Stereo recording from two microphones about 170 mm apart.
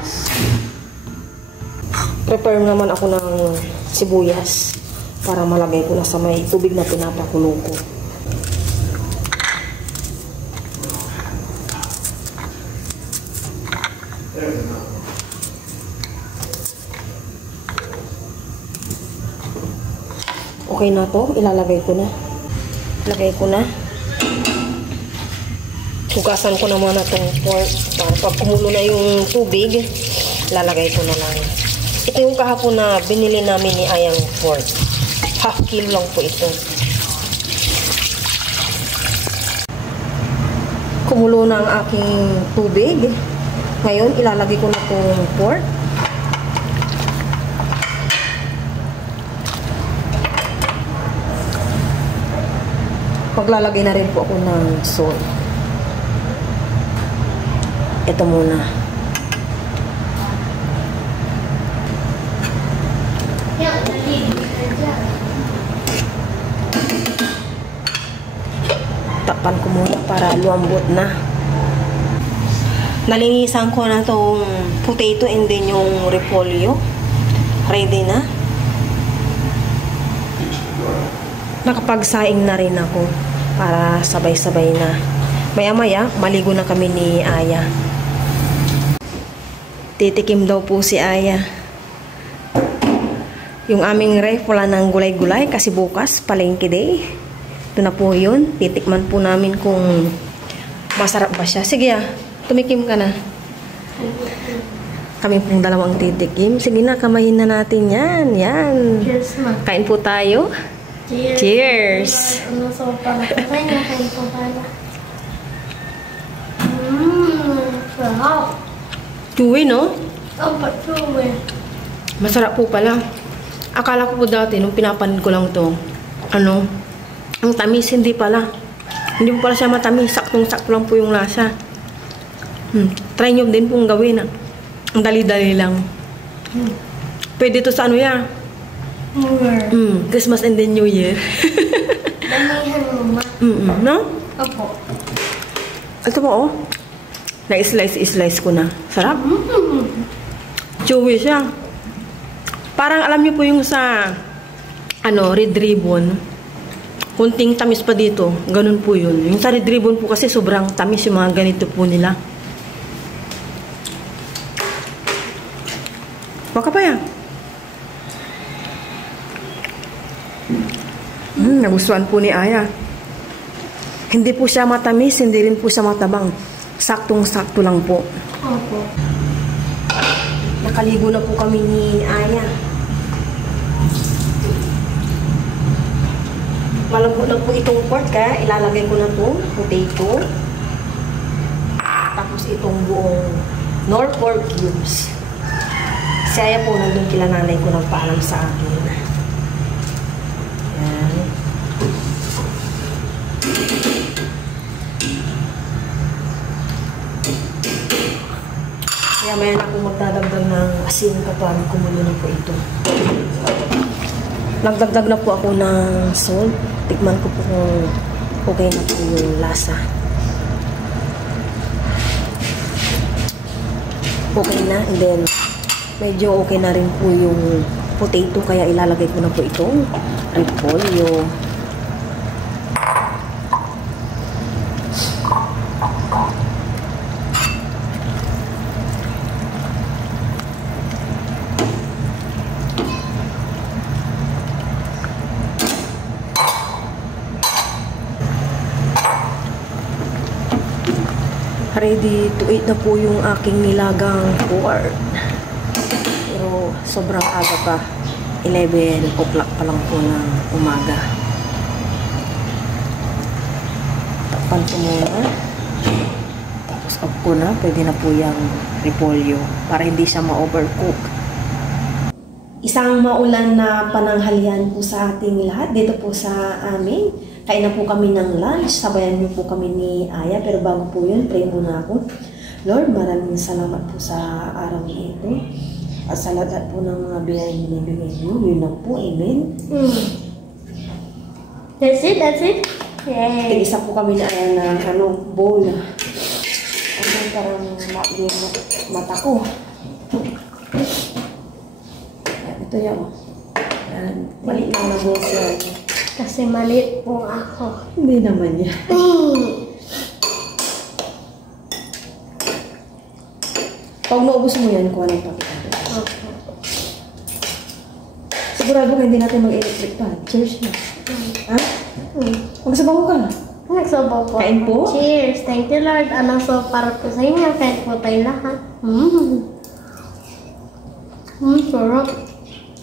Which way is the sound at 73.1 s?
Centre (ahead or behind).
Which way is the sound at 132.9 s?
5° right (ahead or behind).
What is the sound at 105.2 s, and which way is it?
A woman's voice, 20° right (ahead or behind).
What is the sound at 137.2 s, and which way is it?
Speech, centre (ahead or behind).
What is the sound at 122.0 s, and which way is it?
A woman's voice, centre (ahead or behind).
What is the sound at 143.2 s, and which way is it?
A woman's voice, 5° right (ahead or behind).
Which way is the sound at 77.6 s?
Centre (ahead or behind).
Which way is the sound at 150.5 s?
5° right (ahead or behind).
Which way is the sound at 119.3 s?
Centre (ahead or behind).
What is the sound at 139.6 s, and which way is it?
A woman's voice, 5° right (ahead or behind).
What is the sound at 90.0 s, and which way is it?
A woman's voice, centre (ahead or behind).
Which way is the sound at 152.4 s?
10° right (ahead or behind).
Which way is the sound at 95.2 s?
5° right (ahead or behind).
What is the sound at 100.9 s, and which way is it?
A woman's voice, centre (ahead or behind).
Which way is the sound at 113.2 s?
5° right (ahead or behind).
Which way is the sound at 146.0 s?
15° right (ahead or behind).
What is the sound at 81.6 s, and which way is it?
A woman's voice, 5° right (ahead or behind).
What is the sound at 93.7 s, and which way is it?
A woman's voice, 5° right (ahead or behind).